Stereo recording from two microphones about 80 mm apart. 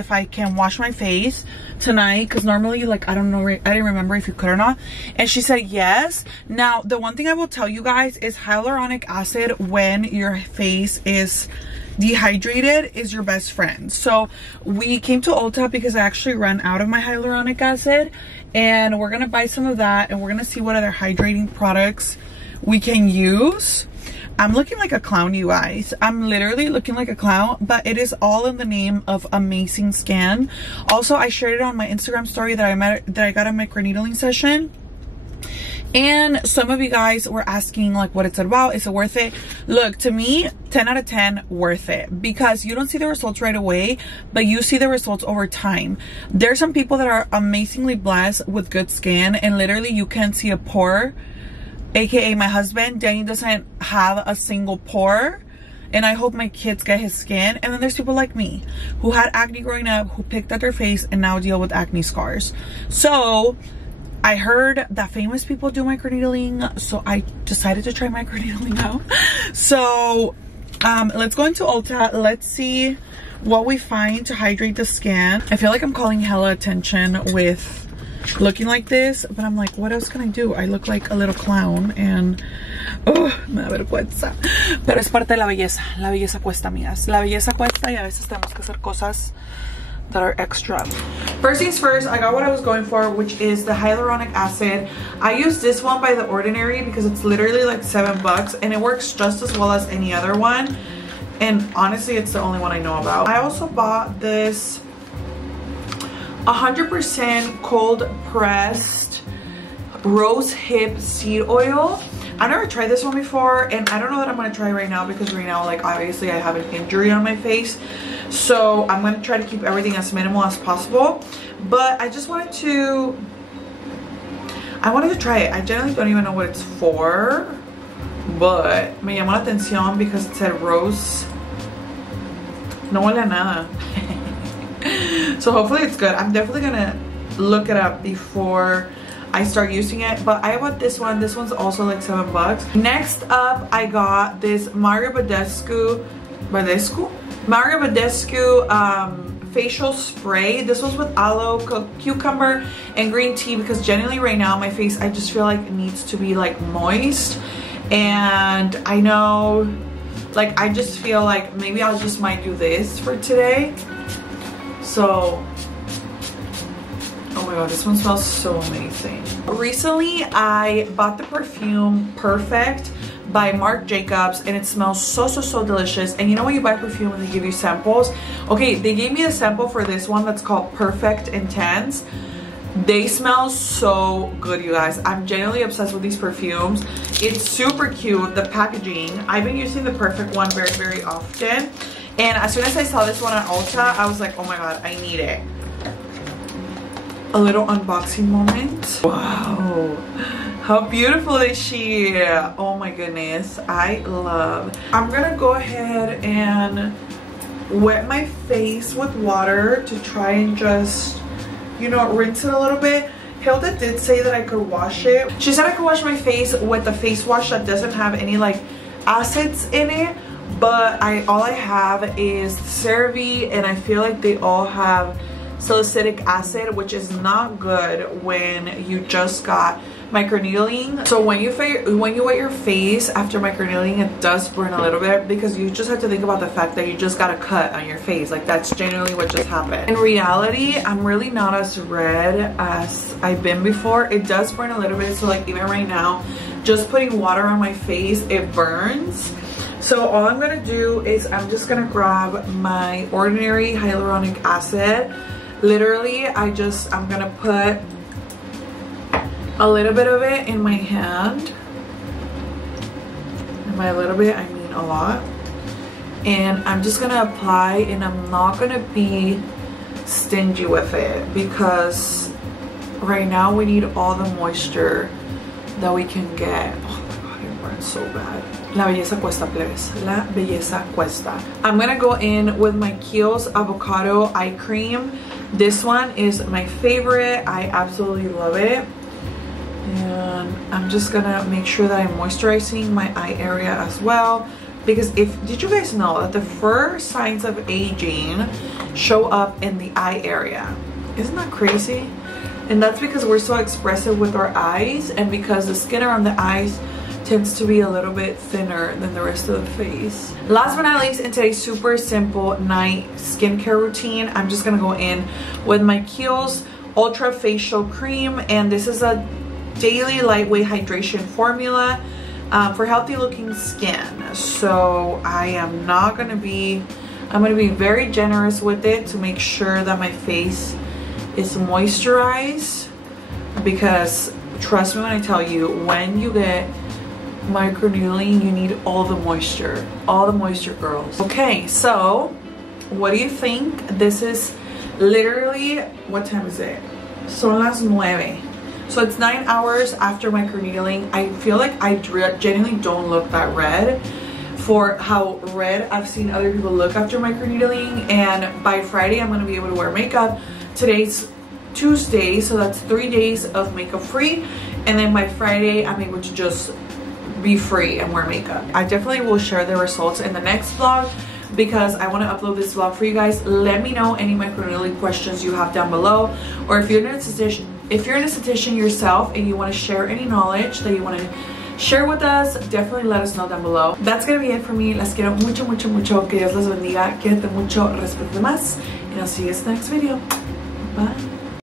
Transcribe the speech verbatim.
if I can wash my face tonight, because normally, like, I don't know, I didn't remember if you could or not. And she said yes. Now, the one thing I will tell you guys is hyaluronic acid, when your face is dehydrated, is your best friend. So we came to Ulta because I actually ran out of my hyaluronic acid, and we're gonna buy some of that, and we're gonna see what other hydrating products we can use. I'm looking like a clown, you guys. I'm literally looking like a clown, but it is all in the name of Amazing Skin. Also, I shared it on my Instagram story that I met that I got a microneedling session. And some of you guys were asking, like, what it's about. Is it worth it? Look, to me, ten out of ten, worth it. Because you don't see the results right away, but you see the results over time. There's some people that are amazingly blessed with good skin, and literally you can't see a pore. A K A my husband, Danny doesn't have a single pore, and I hope my kids get his skin. And then there's people like me who had acne growing up, who picked at their face and now deal with acne scars. So I heard that famous people do microneedling, so I decided to try microneedling out. So um, let's go into Ulta. Let's see what we find to hydrate the skin. I feel like I'm calling hella attention with looking like this, but I'm like, what else can I do? I look like a little clown, and oh, me da vergüenza. Pero es parte de la belleza. La belleza cuesta, amigas. La belleza cuesta, y a veces tenemos que hacer cosas that are extra. First things first, I got what I was going for, which is the hyaluronic acid. I use this one by The Ordinary because it's literally like seven bucks, and it works just as well as any other one. And honestly, it's the only one I know about. I also bought this one hundred percent cold pressed rose hip seed oil. I never tried this one before, and I don't know that I'm gonna try right now, because right now, like, obviously I have an injury on my face, so I'm gonna try to keep everything as minimal as possible. But I just wanted to I wanted to try it. I generally don't even know what it's for, but me llamó la atención because it said rose. No huele a nada. So hopefully it's good. I'm definitely gonna look it up before I start using it. But I bought this one. This one's also like seven bucks. Next up, I got this Mario Badescu, Badescu? Mario Badescu um, facial spray. This was with aloe, cucumber, and green tea, because generally right now my face, I just feel like it needs to be like moist. And I know, like, I just feel like maybe I'll just might do this for today. So, oh my god, this one smells so amazing. Recently, I bought the perfume Perfect by Marc Jacobs, and it smells so, so, so delicious. And you know when you buy perfume and they give you samples? Okay, they gave me a sample for this one that's called Perfect Intense. They smell so good, you guys. I'm genuinely obsessed with these perfumes. It's super cute, the packaging. I've been using the Perfect one very, very often. And as soon as I saw this one at Ulta, I was like, oh my god, I need it. A little unboxing moment. Wow, how beautiful is she? Oh my goodness, I love. I'm gonna go ahead and wet my face with water to try and just, you know, rinse it a little bit. Hilda did say that I could wash it. She said I could wash my face with a face wash that doesn't have any like acids in it, but I all I have is CeraVe, and I feel like they all have salicylic acid, which is not good when you just got microneedling. So when you when you wet your face after microneedling, it does burn a little bit, because you just have to think about the fact that you just got a cut on your face. Like, that's genuinely what just happened. In reality, I'm really not as red as I've been before. It does burn a little bit, so like even right now, just putting water on my face, it burns. So all I'm gonna do is I'm just gonna grab my ordinary hyaluronic acid. Literally, I just, I'm gonna put a little bit of it in my hand. And by a little bit, I mean a lot. And I'm just gonna apply, and I'm not gonna be stingy with it, because right now we need all the moisture that we can get. Oh my god, it burns so bad. La belleza cuesta, plebes. La belleza cuesta. I'm gonna go in with my Kiehl's Avocado Eye Cream. This one is my favorite. I absolutely love it. And I'm just gonna make sure that I'm moisturizing my eye area as well, because if did you guys know that the first signs of aging show up in the eye area? Isn't that crazy? And that's because we're so expressive with our eyes, and because the skin around the eyes tends to be a little bit thinner than the rest of the face. Last but not least, in today's super simple night skincare routine, I'm just gonna go in with my Kiehl's Ultra Facial Cream, and this is a daily lightweight hydration formula um, for healthy looking skin. So I am not gonna be, I'm gonna be very generous with it to make sure that my face is moisturized, because trust me when I tell you, when you get microneedling, you need all the moisture, all the moisture, girls. Okay, so what do you think? This is literally, what time is it? Son las nueve. So it's nine hours after microneedling. I feel like I genuinely don't look that red for how red I've seen other people look after microneedling. And by Friday, I'm gonna be able to wear makeup. Today's Tuesday, so that's three days of makeup free. And then by Friday, I'm able to just be free and wear makeup. I definitely will share the results in the next vlog, because I want to upload this vlog for you guys. Let me know any microneedling questions you have down below, or if you're an esthetician, if you're an esthetician yourself and you want to share any knowledge that you want to share with us, definitely let us know down below. That's gonna be it for me. Las quiero mucho, mucho, mucho. Que Dios los bendiga. Quédate mucho, respete más, and I'll see you guys in the next video. Bye.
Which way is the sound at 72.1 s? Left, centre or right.
Left.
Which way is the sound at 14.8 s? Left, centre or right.
Left.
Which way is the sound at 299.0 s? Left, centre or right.
Centre.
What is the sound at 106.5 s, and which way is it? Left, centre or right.
Speech, centre.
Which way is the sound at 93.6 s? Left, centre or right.
Centre.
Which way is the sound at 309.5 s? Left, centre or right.
Centre.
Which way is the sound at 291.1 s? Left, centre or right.
Centre.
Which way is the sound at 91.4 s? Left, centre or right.
Centre.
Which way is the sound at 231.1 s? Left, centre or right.
Centre.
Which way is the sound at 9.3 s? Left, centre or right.
Centre.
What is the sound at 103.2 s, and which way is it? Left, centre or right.
Speech, centre.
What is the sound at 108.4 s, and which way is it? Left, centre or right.
A woman's voice, right.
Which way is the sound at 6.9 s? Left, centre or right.
Centre.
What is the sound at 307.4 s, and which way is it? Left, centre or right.
A woman's voice, centre.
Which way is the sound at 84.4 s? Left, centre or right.
Left.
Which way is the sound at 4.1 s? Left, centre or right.
Centre.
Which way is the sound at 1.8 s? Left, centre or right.
Left.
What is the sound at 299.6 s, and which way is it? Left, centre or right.
A woman's voice, centre.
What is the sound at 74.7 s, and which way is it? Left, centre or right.
Speech, left.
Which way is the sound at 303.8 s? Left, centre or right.
Centre.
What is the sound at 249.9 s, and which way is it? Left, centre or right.
A woman's voice, left.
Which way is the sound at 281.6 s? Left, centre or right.
Centre.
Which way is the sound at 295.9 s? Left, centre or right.
Centre.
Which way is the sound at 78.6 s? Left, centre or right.
Right.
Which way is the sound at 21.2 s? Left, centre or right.
Right.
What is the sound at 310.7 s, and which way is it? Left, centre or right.
A woman's voice, centre.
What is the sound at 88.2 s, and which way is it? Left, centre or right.
Chopping, centre.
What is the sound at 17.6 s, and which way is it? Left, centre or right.
Speech, left.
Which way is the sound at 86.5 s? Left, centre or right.
Right.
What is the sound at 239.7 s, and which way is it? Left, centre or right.
A woman's voice, centre.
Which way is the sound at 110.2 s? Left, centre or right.
Centre.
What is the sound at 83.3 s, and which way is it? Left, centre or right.
Speech, right.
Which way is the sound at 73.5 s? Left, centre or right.
Right.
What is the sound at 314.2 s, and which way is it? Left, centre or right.
A woman's voice, centre.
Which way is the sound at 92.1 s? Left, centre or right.
Centre.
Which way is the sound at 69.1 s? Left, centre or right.
Left.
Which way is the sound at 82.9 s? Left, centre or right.
Centre.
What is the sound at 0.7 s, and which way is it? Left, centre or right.
Speech, right.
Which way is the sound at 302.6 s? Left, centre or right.
Centre.